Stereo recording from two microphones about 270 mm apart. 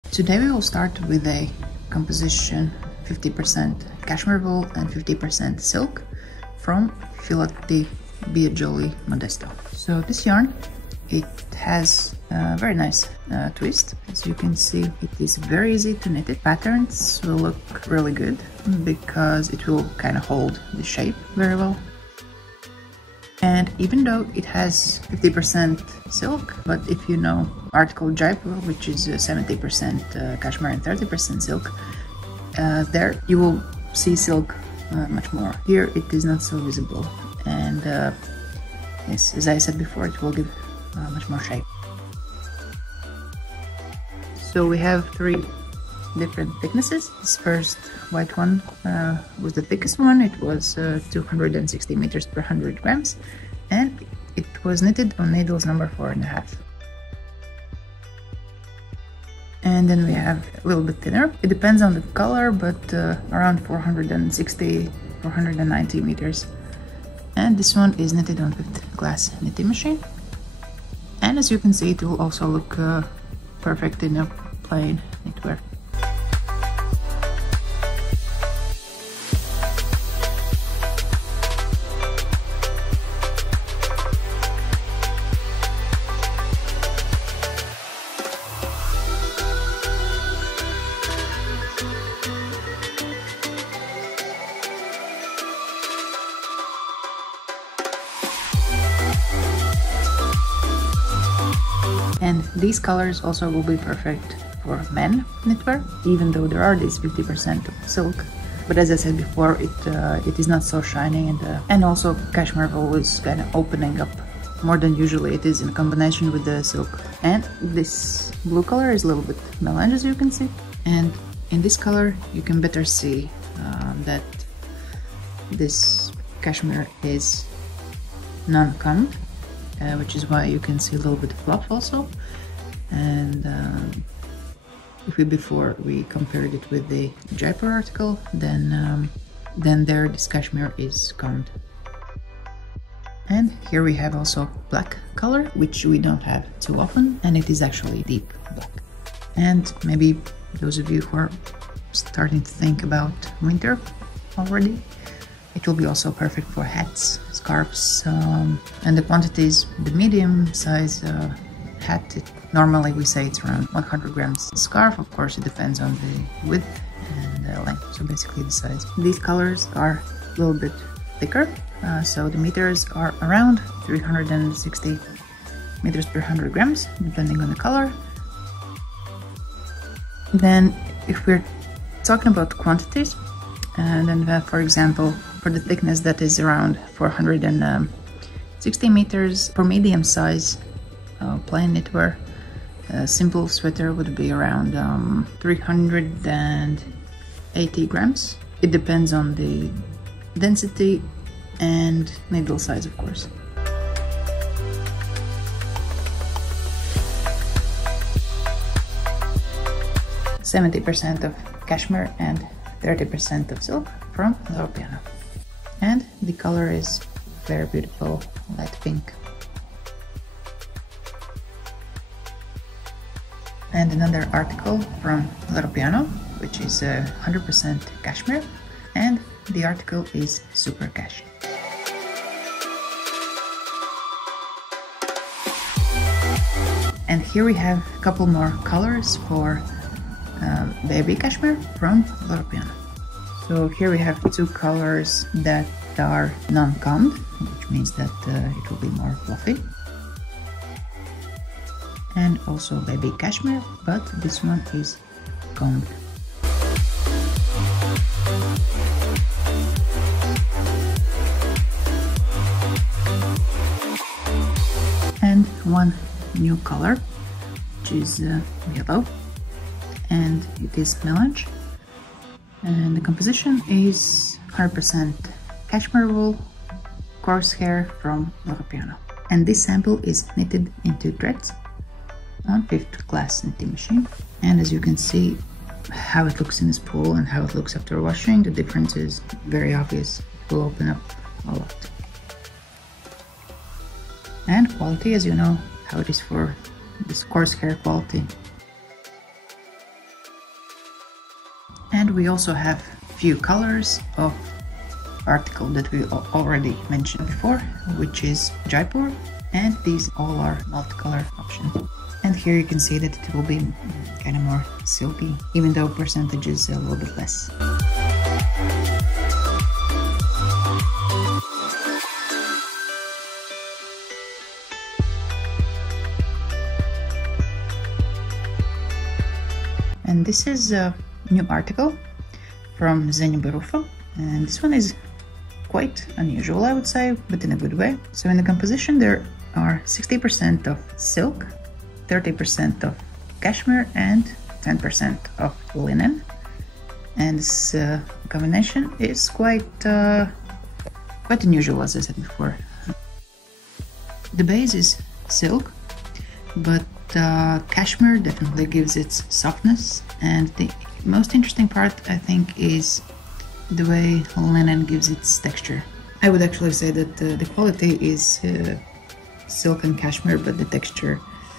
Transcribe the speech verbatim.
Today we will start with a composition fifty percent cashmere wool and fifty percent silk from Filati Biagioli Modesto. So this yarn, it has a very nice uh, twist. As you can see, it is very easy to knit it. Patterns will look really good because it will kind of hold the shape very well. And even though it has fifty percent silk, but if you know article Jaipur, which is seventy percent uh, cashmere and thirty percent silk, uh, there you will see silk uh, much more. Here it is not so visible, and uh, yes, as I said before, it will give uh, much more shape. So we have three different thicknesses. This first white one uh, was the thickest one. It was uh, two hundred sixty meters per one hundred grams, and it was knitted on needles number four and a half. And then we have a little bit thinner. It depends on the color, but uh, around four hundred sixty, four hundred ninety meters. And this one is knitted on fifth glass knitting machine. And as you can see, it will also look uh, perfect in a plain knitwear. And these colors also will be perfect for men knitwear, even though there are these fifty percent silk. But as I said before, it uh, it is not so shiny, and uh, and also cashmere wool is kind of opening up more than usually it is in combination with the silk. And this blue color is a little bit melange, as you can see. And in this color, you can better see um, that this cashmere is non-conned. Uh, which is why you can see a little bit of fluff also. And um, if we before we compared it with the Jaipur article, then um, then there this cashmere is conned. And here we have also black color, which we don't have too often, and it is actually deep black. And maybe those of you who are starting to think about winter already, it will be also perfect for hats, scarves, um, and the quantities, the medium size uh, hat, it, normally we say it's around one hundred grams. Scarf, of course, it depends on the width and the length, so basically the size. These colors are a little bit thicker, uh, so the meters are around three hundred sixty meters per one hundred grams, depending on the color. Then, if we're talking about quantities, and then uh, for example, for the thickness that is around four hundred sixty meters, for medium size uh, plain knitwear, a simple sweater would be around um, three hundred eighty grams. It depends on the density and needle size, of course. seventy percent of cashmere and thirty percent of silk from Loro Piana. And the color is very beautiful, light pink. And another article from Loro Piana, which is uh, one hundred percent cashmere, and the article is Super Cash. And here we have a couple more colors for um, baby cashmere from Loro Piana. So here we have two colors that are non-combed, which means that uh, it will be more fluffy. And also baby cashmere, but this one is combed. And one new color, which is uh, yellow, and it is melange. And the composition is one hundred percent cashmere wool, coarse hair from Loro Piana. And this sample is knitted into threads on fifth class knitting machine. And as you can see how it looks in the spool and how it looks after washing, the difference is very obvious. It will open up a lot. And quality, as you know how it is for this coarse hair quality. And we also have a few colors of article that we already mentioned before, which is Jaipur, and these all are multicolor options. And here you can see that it will be kind of more silky, even though percentage is a little bit less. And this is a new article from Zenio Berufo, and this one is quite unusual, I would say, but in a good way. So in the composition there are sixty percent of silk, thirty percent of cashmere and ten percent of linen. And this uh, combination is quite, uh, quite unusual, as I said before. The base is silk, but uh, cashmere definitely gives its softness, and the most interesting part, I think, is the way linen gives its texture. I would actually say that uh, the quality is uh, silk and cashmere, but the texture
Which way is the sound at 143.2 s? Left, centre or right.
Centre.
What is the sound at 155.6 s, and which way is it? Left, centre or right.
Speech, centre.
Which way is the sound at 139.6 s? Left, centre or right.
Centre.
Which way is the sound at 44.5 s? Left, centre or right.
Centre.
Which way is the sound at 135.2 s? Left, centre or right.
Left.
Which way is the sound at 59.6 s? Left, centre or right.
Centre.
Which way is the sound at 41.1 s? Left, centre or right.
Centre.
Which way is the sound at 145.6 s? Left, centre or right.
Left.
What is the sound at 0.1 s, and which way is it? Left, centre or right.
Speech, centre.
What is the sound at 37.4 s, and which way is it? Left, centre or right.
Speech, centre.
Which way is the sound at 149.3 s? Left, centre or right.
Centre.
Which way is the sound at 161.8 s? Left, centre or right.
Centre.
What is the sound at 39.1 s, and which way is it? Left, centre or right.
Speech, centre.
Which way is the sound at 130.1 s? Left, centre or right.
Centre.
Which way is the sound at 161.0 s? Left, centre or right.
Centre.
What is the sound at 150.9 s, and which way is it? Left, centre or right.
Speech, centre.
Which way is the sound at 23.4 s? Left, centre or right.
Centre.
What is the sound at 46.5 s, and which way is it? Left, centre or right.
Speech, centre.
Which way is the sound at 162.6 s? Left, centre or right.
Centre.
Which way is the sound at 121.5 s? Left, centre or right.
Centre.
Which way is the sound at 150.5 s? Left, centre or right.
Centre.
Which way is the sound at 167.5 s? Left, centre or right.
Centre.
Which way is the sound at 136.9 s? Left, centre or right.
Left.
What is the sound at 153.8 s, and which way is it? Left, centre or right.
Music, centre.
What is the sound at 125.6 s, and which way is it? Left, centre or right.
Music, centre.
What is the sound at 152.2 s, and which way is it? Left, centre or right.
Speech, centre.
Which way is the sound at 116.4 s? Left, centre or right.
Centre.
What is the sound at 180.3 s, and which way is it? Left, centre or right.
Speech, centre.